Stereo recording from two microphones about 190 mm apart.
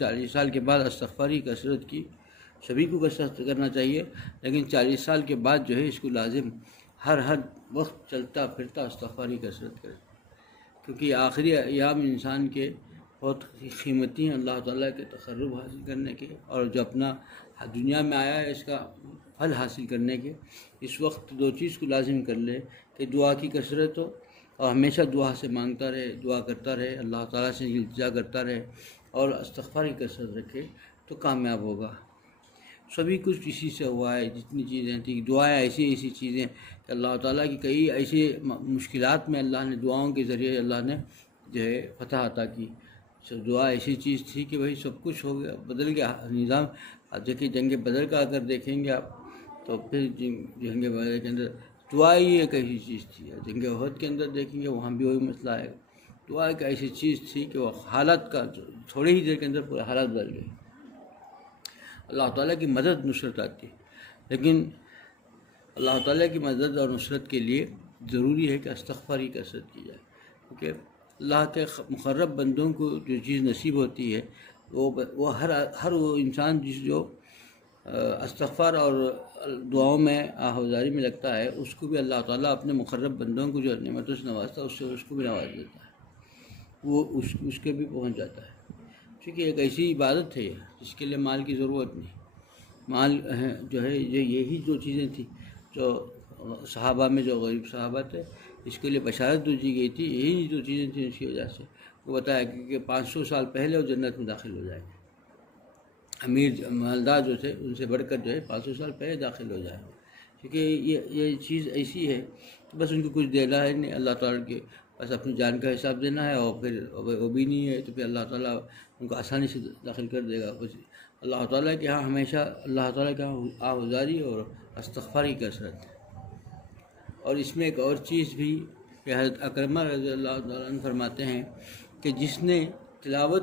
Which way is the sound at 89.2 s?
55° left (ahead or behind).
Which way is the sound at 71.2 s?
65° left (ahead or behind).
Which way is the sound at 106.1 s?
60° left (ahead or behind).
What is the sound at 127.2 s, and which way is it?
A man's voice, 60° left (ahead or behind).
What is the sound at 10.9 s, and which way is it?
Speech, 65° left (ahead or behind).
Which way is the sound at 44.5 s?
65° left (ahead or behind).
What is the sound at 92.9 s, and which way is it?
A man's voice, 60° left (ahead or behind).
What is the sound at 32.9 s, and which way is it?
Speech, 55° left (ahead or behind).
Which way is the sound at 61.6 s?
60° left (ahead or behind).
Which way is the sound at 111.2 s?
50° left (ahead or behind).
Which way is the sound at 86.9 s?
50° left (ahead or behind).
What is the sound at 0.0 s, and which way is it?
Speech, 60° left (ahead or behind).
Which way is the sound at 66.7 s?
60° left (ahead or behind).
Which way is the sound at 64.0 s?
60° left (ahead or behind).